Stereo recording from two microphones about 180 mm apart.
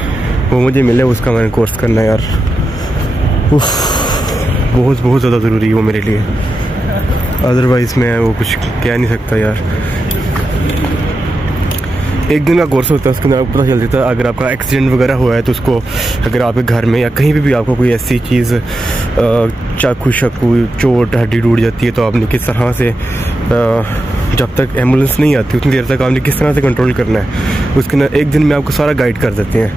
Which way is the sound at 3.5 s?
25° left (ahead or behind).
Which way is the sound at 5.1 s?
Centre (ahead or behind).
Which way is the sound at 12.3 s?
Centre (ahead or behind).